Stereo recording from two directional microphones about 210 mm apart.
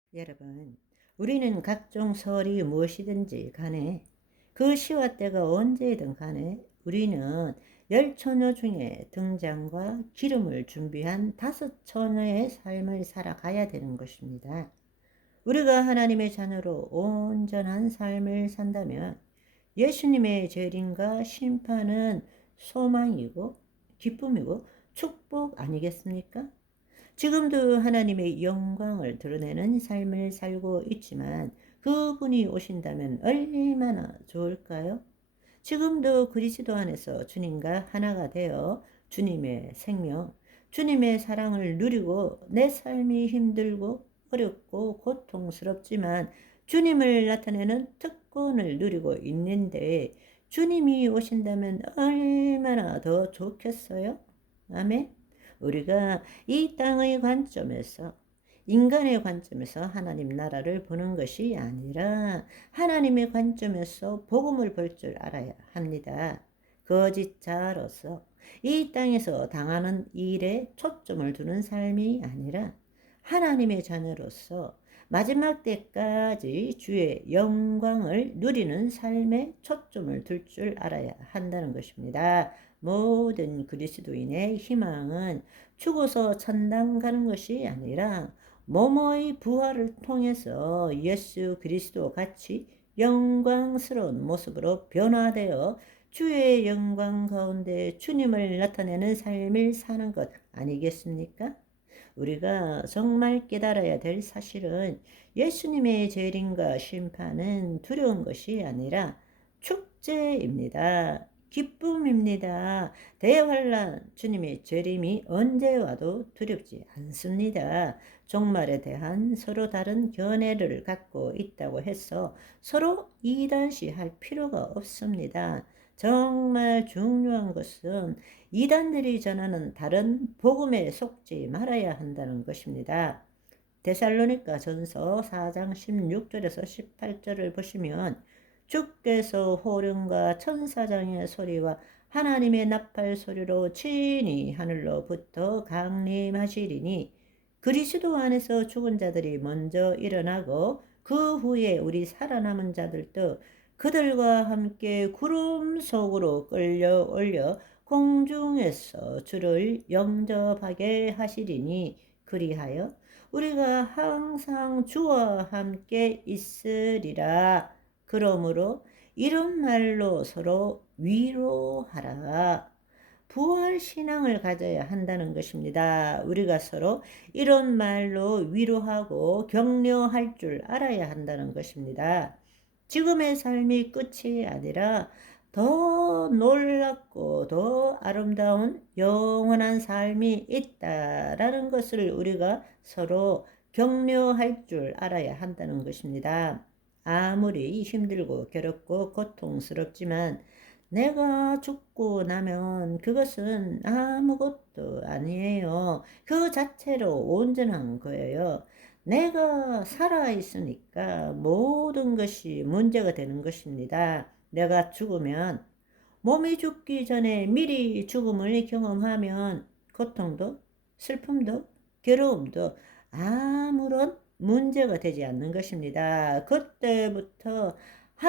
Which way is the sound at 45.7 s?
40° right (ahead or behind).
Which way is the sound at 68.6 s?
40° right (ahead or behind).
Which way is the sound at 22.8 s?
35° right (ahead or behind).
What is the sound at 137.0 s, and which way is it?
Speech, 40° right (ahead or behind).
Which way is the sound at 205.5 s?
45° right (ahead or behind).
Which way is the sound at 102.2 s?
40° right (ahead or behind).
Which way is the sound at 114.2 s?
40° right (ahead or behind).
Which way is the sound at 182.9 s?
45° right (ahead or behind).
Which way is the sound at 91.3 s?
40° right (ahead or behind).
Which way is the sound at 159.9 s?
40° right (ahead or behind).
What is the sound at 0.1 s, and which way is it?
Speech, 40° right (ahead or behind).